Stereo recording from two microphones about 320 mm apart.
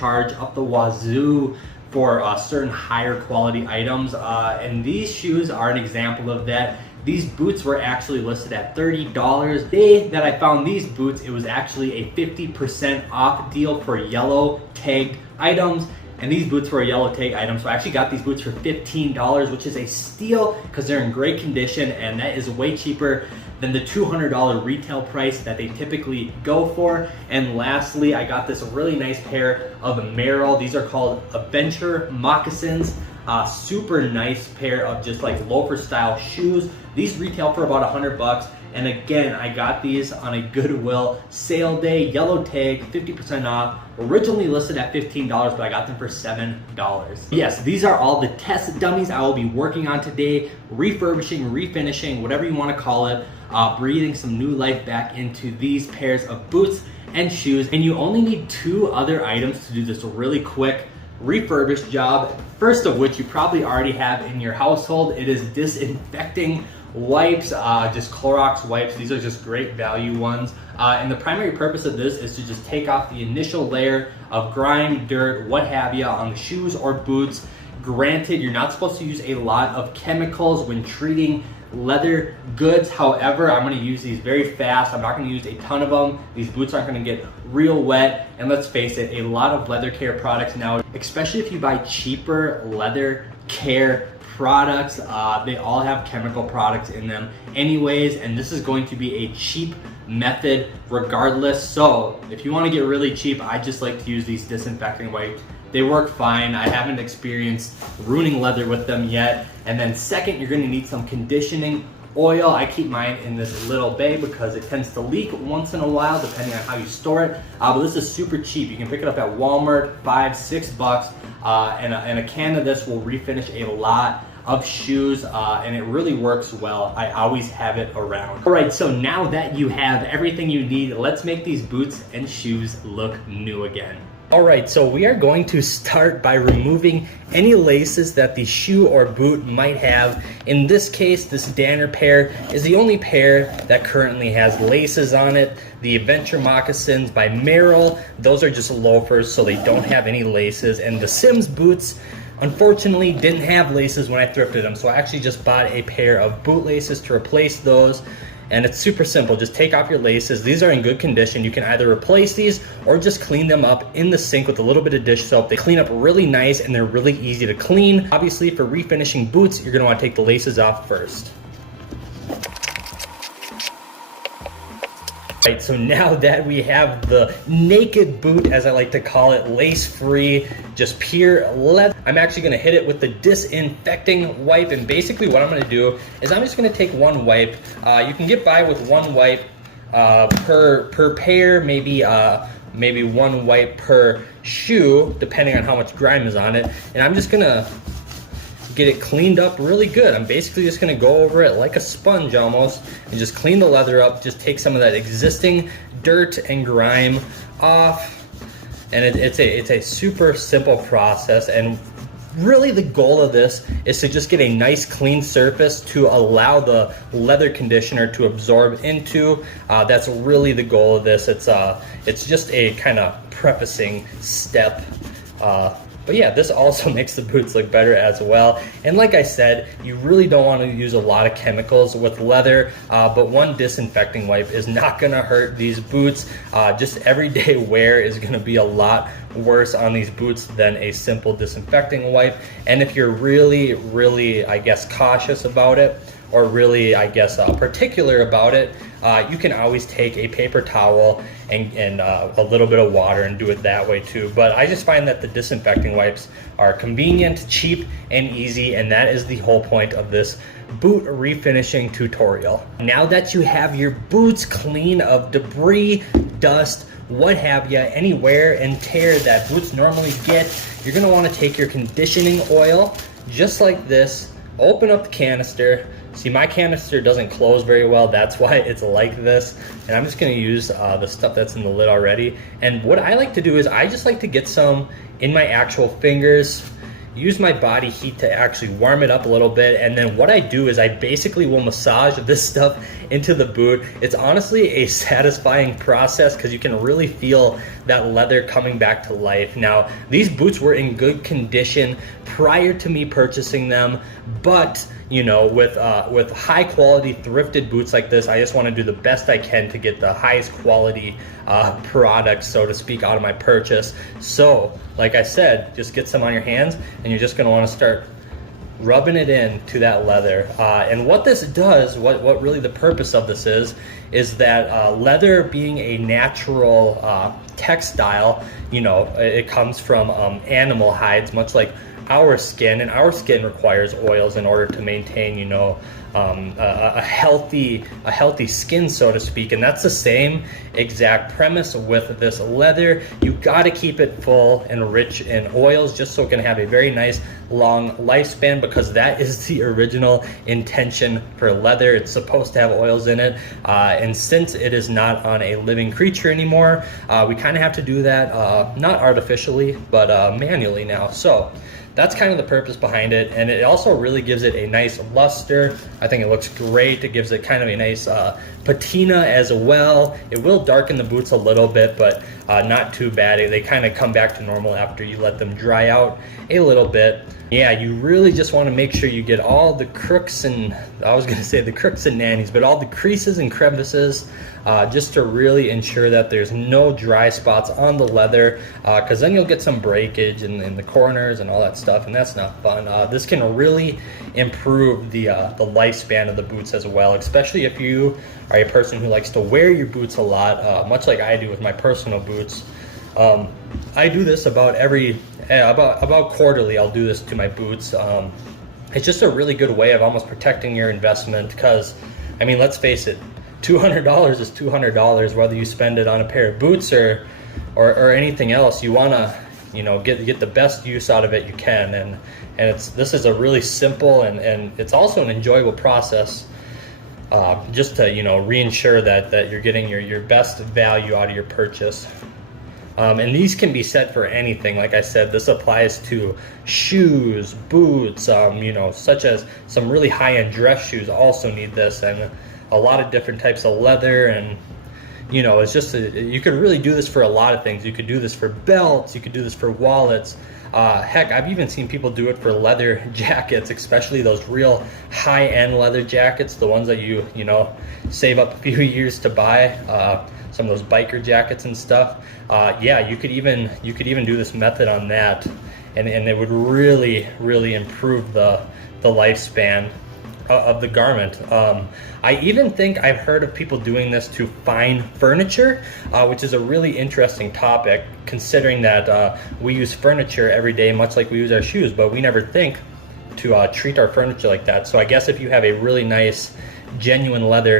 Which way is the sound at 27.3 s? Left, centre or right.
Centre.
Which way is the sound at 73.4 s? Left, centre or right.
Centre.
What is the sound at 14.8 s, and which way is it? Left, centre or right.
Speech, centre.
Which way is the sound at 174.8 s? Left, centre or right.
Centre.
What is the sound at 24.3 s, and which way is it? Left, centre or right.
Speech, centre.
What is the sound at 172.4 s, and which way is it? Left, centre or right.
Wood, centre.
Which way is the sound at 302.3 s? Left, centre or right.
Right.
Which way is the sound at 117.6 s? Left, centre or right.
Centre.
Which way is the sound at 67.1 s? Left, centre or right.
Centre.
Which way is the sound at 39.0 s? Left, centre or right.
Centre.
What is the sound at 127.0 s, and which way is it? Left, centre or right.
A man's voice, centre.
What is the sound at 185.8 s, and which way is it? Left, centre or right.
Speech, right.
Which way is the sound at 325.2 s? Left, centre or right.
Right.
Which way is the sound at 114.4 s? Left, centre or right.
Centre.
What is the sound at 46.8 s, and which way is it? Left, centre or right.
Speech, centre.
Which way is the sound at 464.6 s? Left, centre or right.
Right.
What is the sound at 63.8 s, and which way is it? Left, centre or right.
Speech, centre.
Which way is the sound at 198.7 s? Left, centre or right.
Right.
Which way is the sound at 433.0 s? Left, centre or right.
Right.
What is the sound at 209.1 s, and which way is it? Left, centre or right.
Speech, right.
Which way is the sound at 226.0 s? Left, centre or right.
Right.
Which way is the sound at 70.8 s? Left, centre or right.
Centre.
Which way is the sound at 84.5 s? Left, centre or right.
Centre.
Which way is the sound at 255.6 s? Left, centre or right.
Right.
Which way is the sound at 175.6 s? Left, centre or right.
Right.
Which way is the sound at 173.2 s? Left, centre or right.
Centre.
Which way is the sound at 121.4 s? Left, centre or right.
Centre.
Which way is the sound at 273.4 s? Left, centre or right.
Right.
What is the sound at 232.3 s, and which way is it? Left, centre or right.
Speech, right.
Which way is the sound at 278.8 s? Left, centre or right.
Right.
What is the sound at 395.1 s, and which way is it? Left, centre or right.
Speech, right.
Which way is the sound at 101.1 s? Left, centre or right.
Centre.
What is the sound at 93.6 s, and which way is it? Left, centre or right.
A man's voice, centre.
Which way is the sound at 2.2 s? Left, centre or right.
Centre.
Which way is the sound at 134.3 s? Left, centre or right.
Right.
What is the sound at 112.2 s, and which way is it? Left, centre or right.
A man's voice, centre.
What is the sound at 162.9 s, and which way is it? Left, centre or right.
Speech, right.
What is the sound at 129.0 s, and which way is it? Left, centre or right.
A man's voice, centre.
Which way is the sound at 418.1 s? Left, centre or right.
Right.